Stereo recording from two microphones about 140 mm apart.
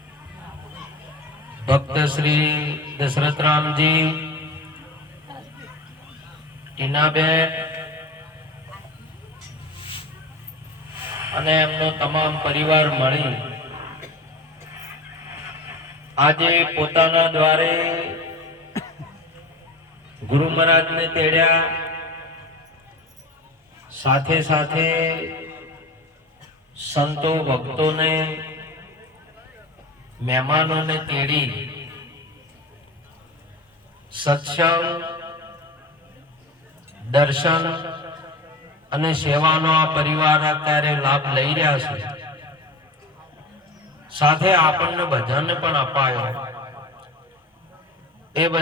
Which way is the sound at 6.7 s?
25° right (ahead or behind).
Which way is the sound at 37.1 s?
35° right (ahead or behind).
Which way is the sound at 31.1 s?
35° right (ahead or behind).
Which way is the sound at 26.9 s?
25° right (ahead or behind).